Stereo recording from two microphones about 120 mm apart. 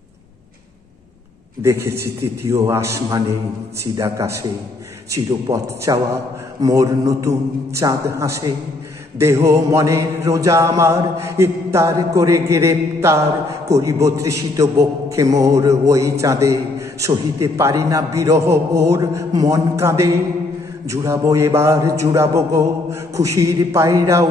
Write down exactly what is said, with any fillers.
দেখেছি তৃতীয় আসমানে চিদাকাশে চিরপথ চাওয়া মোর নতুন চাঁদ হাসে। দেহ মনের রোজা আমার ইফতার করে গ্রেপ্তার করিব তৃষিত বক্ষে মোর ওই চাঁদে। সহিতে পারি না বিরহ ওর মন কাঁদে। জুড়াবো এবার জুড়াবো গো খুশির পায়রা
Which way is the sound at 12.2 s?
25° right (ahead or behind).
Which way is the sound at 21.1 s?
25° right (ahead or behind).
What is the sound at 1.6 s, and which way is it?
A man's voice, 20° right (ahead or behind).